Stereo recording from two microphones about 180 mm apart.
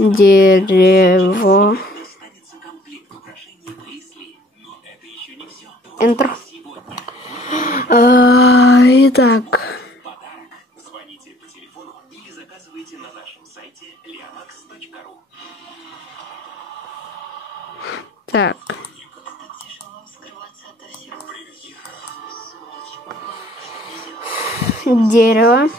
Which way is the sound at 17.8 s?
65° left (ahead or behind).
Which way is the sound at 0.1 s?
50° left (ahead or behind).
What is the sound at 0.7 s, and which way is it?
Speech, 60° left (ahead or behind).